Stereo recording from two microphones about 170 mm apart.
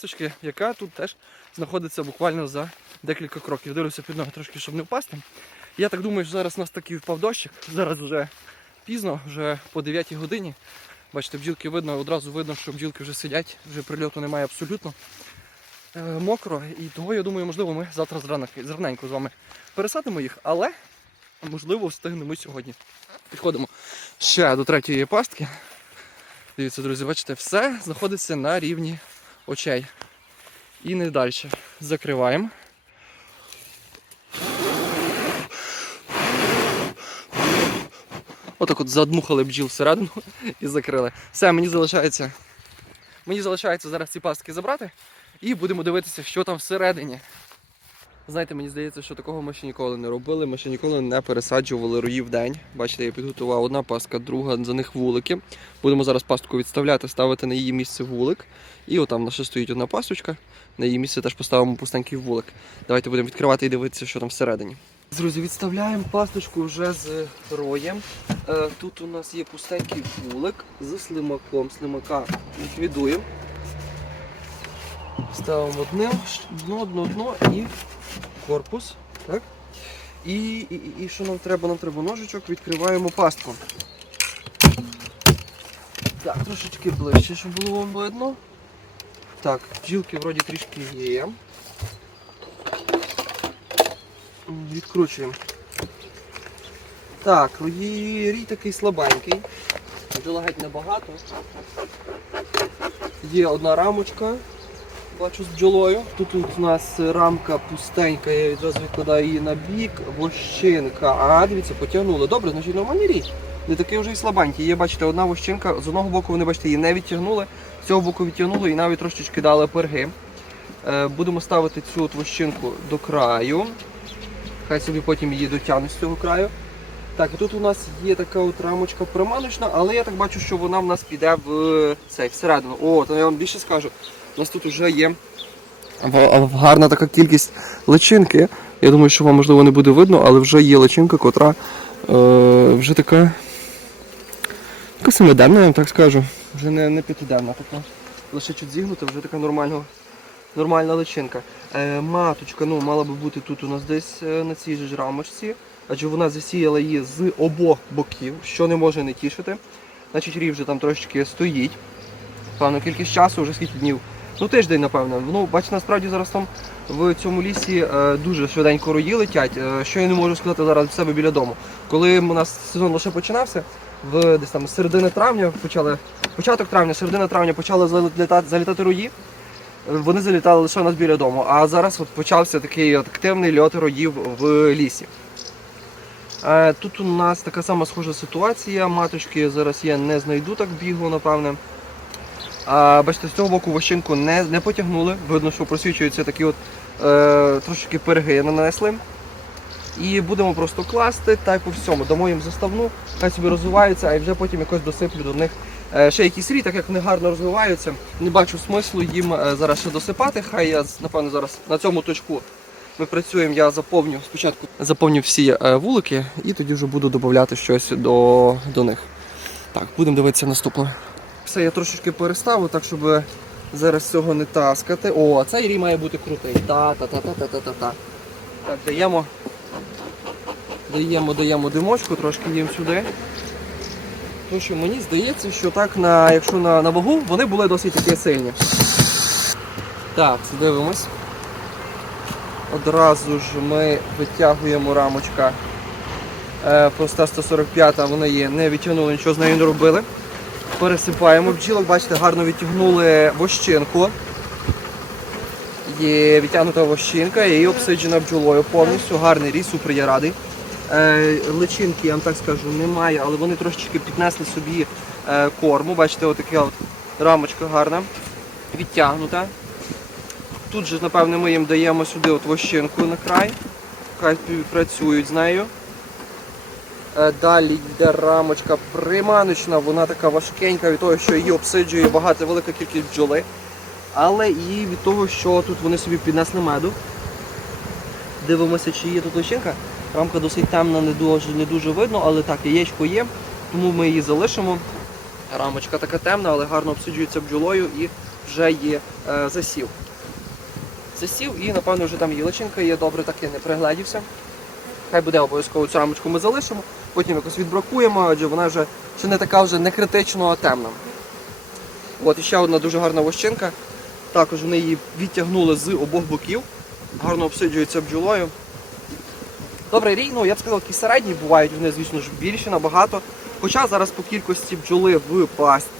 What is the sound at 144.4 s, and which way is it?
Insect, 90° right.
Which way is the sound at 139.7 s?
10° right (ahead or behind).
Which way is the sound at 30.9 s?
5° right (ahead or behind).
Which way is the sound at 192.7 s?
10° right (ahead or behind).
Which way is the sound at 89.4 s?
15° right (ahead or behind).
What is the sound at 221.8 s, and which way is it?
Speech, 20° right (ahead or behind).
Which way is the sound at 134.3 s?
60° right (ahead or behind).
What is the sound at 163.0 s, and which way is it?
Speech, 10° right (ahead or behind).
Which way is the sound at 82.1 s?
20° right (ahead or behind).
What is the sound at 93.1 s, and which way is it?
Sewing machine, 30° right (ahead or behind).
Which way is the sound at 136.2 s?
50° right (ahead or behind).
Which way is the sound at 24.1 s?
20° left (ahead or behind).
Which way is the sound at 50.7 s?
60° left (ahead or behind).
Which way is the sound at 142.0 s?
40° right (ahead or behind).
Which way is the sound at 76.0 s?
10° left (ahead or behind).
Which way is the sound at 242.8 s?
15° right (ahead or behind).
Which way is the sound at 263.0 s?
10° left (ahead or behind).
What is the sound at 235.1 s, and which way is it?
Speech, 25° right (ahead or behind).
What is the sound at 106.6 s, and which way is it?
Speech, 15° right (ahead or behind).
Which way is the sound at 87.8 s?
25° right (ahead or behind).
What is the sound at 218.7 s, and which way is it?
Speech, 35° right (ahead or behind).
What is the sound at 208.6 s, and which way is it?
Speech, centre (ahead or behind).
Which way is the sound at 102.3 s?
15° right (ahead or behind).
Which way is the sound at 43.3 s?
Centre (ahead or behind).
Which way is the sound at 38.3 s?
10° left (ahead or behind).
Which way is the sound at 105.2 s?
35° right (ahead or behind).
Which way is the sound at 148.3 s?
25° right (ahead or behind).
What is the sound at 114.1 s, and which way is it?
Speech, 10° right (ahead or behind).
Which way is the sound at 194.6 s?
5° right (ahead or behind).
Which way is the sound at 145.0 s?
90° right.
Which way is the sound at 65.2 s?
10° right (ahead or behind).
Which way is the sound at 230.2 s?
30° right (ahead or behind).